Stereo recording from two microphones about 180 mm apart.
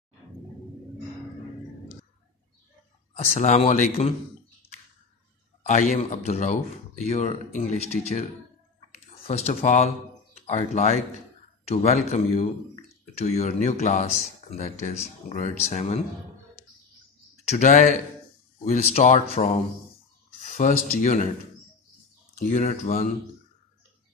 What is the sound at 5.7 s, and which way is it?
Speech, 40° left (ahead or behind).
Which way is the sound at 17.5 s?
40° left (ahead or behind).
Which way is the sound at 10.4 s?
40° left (ahead or behind).